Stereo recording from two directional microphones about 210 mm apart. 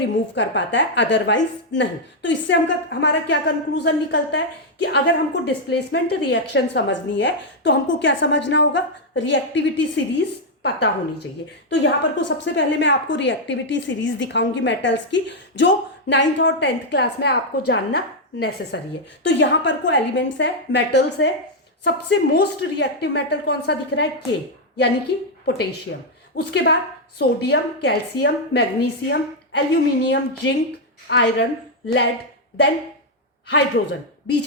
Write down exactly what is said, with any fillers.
Remove कर पाता है, अदरवाइज नहीं। तो इससे हमका हमारा क्या कंक्लूजन निकलता है कि अगर हमको डिस्प्लेसमेंट रिएक्शन समझनी है तो हमको क्या समझना होगा, रिएक्टिविटी सीरीज पता होनी चाहिए। तो यहाँ पर को सबसे पहले मैं आपको रिएक्टिविटी सीरीज दिखाऊंगी मेटल्स की, जो नाइन्थ और टेंथ क्लास में आपको जानना नेसेसरी है। तो यहाँ पर को एलिमेंट्स है, मेटल्स है। सबसे मोस्ट रिएक्टिव मेटल कौन सा दिख रहा है, के, यानी कि पोटेशियम। उसके बाद sodium, calcium, magnesium, aluminium, zinc, iron, lead, then hydrogen. बीच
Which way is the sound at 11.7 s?
55° left (ahead or behind).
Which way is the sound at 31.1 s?
60° left (ahead or behind).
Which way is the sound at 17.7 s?
50° left (ahead or behind).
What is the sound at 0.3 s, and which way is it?
A woman's voice, 60° left (ahead or behind).